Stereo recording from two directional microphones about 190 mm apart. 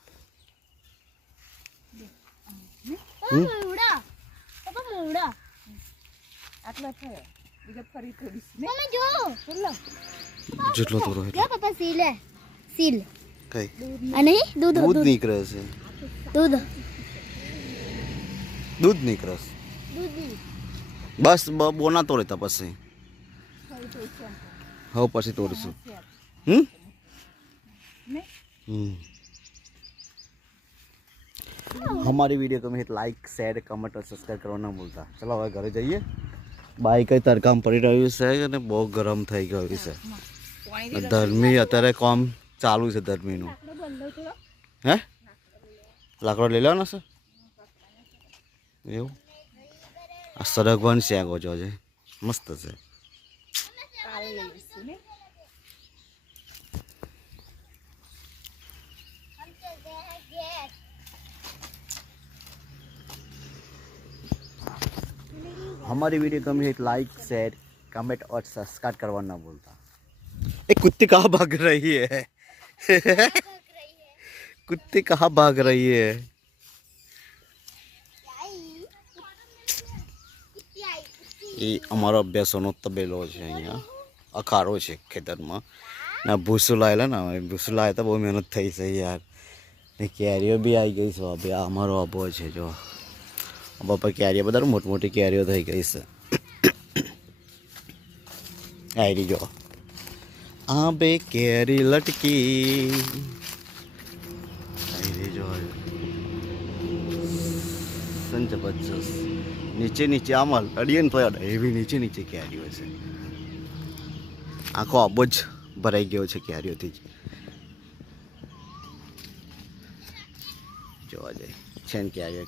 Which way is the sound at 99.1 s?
15° left (ahead or behind).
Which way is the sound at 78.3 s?
35° right (ahead or behind).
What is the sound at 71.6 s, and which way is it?
Speech, centre (ahead or behind).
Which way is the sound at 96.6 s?
25° right (ahead or behind).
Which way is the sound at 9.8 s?
35° right (ahead or behind).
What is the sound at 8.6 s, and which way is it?
Speech, 20° right (ahead or behind).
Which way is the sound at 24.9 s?
25° right (ahead or behind).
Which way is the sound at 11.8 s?
45° right (ahead or behind).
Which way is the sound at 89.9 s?
20° right (ahead or behind).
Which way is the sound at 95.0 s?
30° right (ahead or behind).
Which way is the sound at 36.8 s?
40° right (ahead or behind).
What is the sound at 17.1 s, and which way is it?
Vehicle, 50° right (ahead or behind).